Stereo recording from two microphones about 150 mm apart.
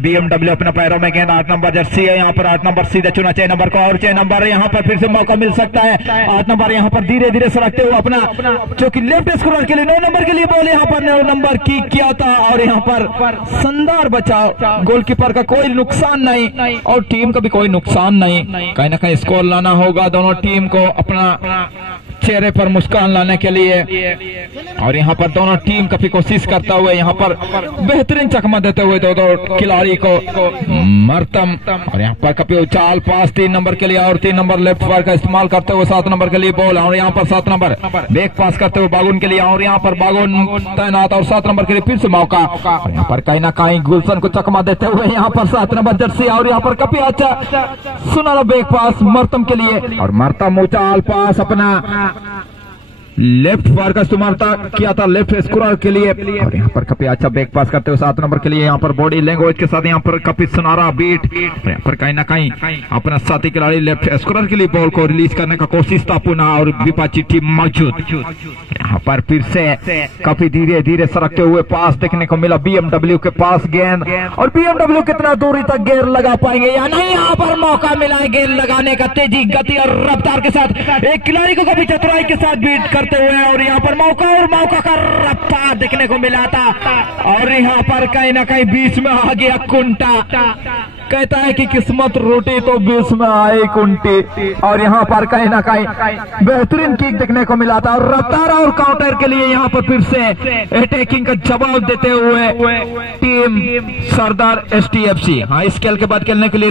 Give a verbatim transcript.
BMW अपने पैरों में गेंद, आठ नंबर जर्सी है यहाँ पर, आठ नंबर सीधे चुना छह नंबर को और छह नंबर यहाँ पर फिर से मौका मिल सकता है। आठ नंबर यहाँ पर धीरे धीरे सरकते हुए अपना जो कि लेफ्ट स्कोर के लिए नौ नंबर के लिए बॉल यहाँ पर नौ नंबर की किया था और यहाँ पर शानदार बचाव, गोलकीपर का कोई नुकसान नहीं और टीम का भी कोई नुकसान नहीं। कहीं ना कहीं स्कोर लाना होगा दोनों टीम को अपना चेहरे पर मुस्कान लाने के लिए और यहाँ पर दोनों टीम काफी कोशिश करता हुए यहाँ पर बेहतरीन चकमा देते हुए दो दो खिलाड़ी को मरतम और यहाँ पर काफी उछाल पास तीन नंबर के लिए और तीन नंबर लेफ्ट पर का इस्तेमाल करते हुए सात नंबर के लिए बॉल और यहाँ पर सात नंबर बैक पास करते हुए बागुन के लिए और यहाँ पर बागुन तैनात और सात नंबर के लिए फिर से मौका और यहाँ पर कहीं ना कहीं गुलशन को चकमा देते हुए यहाँ पर सात नंबर जर्सी और यहाँ पर काफी अच्छा सुनहरा बैक पास मरतम के लिए और मरतम उछाल पास अपना लेफ्ट पर का इस्तेमाल किया था लेफ्ट स्कोर के लिए और यहाँ पर काफी अच्छा बैक पास करते हुए सात नंबर के लिए यहाँ पर बॉडी लैंग्वेज के साथ यहाँ पर काफी सुनहरा बीट यहाँ पर कहीं ना कहीं अपना साथी खिलाड़ी लेफ्ट स्कोर के लिए बॉल को रिलीज करने का कोशिश था पुनः और विपक्षी टीम मौजूद यहाँ पर फिर से काफी धीरे धीरे सरकते हुए पास देखने को मिला बीएमडब्ल्यू के पास गेंद और बीएमडब्ल्यू कितना दूरी तक गेंद लगा पाएंगे या नहीं। यहाँ पर मौका मिला गेंद लगाने का तेजी गति और रफ्तार के साथ एक खिलाड़ी को काफी चतुराई के साथ बीट करते हुए और यहाँ पर मौका और मौका का रफ्तार देखने को मिला था और यहाँ पर कहीं ना कहीं बीच में आ गया कुंटा। कहता है कि किस्मत रूटी तो बीच में आई कुंटी और यहाँ पर कहीं ना कहीं बेहतरीन किक देखने को मिला था और रफ्तार और काउंटर के लिए यहाँ पर फिर से अटैकिंग का जवाब देते हुए टीम सरदार एसटीएफसी हाँ इस खेल के बाद खेलने के लिए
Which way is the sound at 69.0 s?
30° left (ahead or behind).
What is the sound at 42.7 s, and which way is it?
Speech, 30° right (ahead or behind).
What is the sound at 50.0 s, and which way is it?
Speech, 5° right (ahead or behind).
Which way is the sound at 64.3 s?
40° left (ahead or behind).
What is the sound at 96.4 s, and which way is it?
A man's voice, 20° left (ahead or behind).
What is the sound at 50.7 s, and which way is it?
A man's voice, 30° left (ahead or behind).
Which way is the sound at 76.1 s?
35° right (ahead or behind).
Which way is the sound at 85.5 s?
55° right (ahead or behind).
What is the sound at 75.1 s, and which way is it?
A man's voice, 10° right (ahead or behind).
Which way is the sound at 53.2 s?
35° left (ahead or behind).